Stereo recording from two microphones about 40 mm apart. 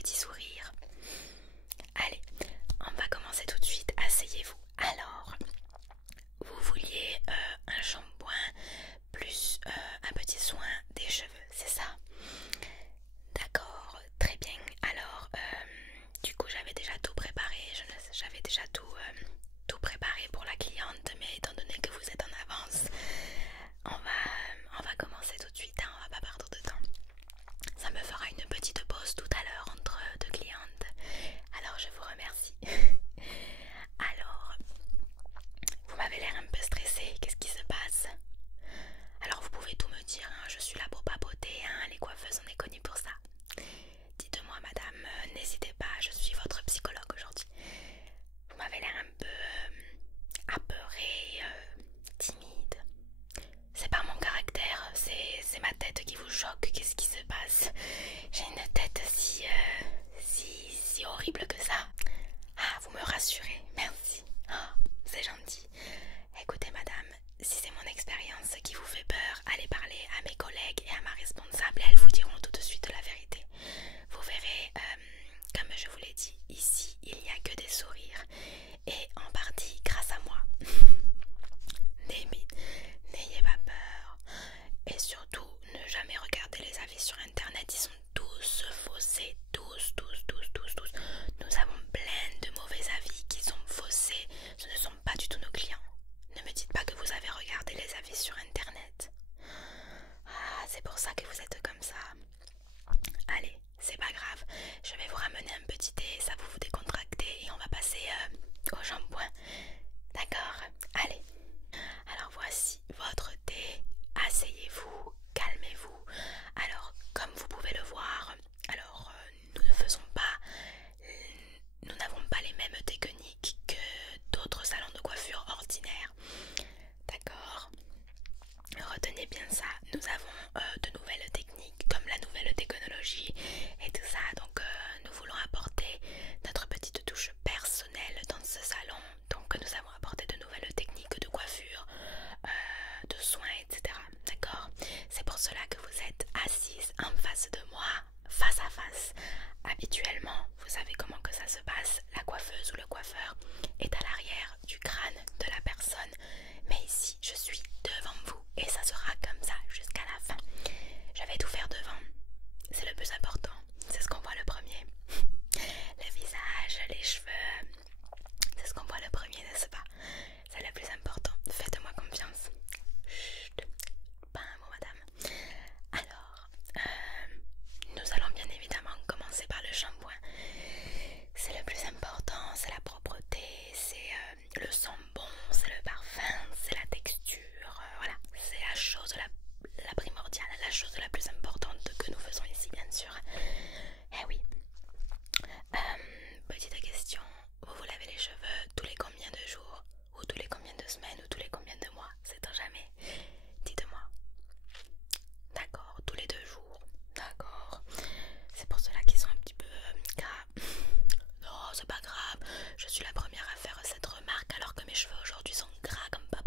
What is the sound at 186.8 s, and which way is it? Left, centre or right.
Whispering, right.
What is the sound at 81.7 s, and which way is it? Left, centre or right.
Whispering, centre.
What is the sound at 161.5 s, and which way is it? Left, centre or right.
Whispering, centre.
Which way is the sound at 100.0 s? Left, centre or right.
Centre.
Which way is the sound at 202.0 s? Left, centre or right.
Right.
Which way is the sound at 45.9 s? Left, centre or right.
Right.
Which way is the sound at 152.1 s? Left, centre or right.
Right.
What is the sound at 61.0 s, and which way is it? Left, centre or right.
Whispering, right.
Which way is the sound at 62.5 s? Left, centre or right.
Centre.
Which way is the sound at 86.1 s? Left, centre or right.
Centre.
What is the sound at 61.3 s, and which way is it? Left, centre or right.
Whispering, right.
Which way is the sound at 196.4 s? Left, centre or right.
Right.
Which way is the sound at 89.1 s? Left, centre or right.
Centre.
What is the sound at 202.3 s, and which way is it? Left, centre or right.
Whispering, right.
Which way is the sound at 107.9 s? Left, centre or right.
Centre.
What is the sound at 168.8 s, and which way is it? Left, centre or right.
Whispering, right.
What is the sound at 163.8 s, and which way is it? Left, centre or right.
Whispering, right.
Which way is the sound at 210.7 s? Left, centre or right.
Right.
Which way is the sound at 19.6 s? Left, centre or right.
Right.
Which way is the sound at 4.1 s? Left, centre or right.
Centre.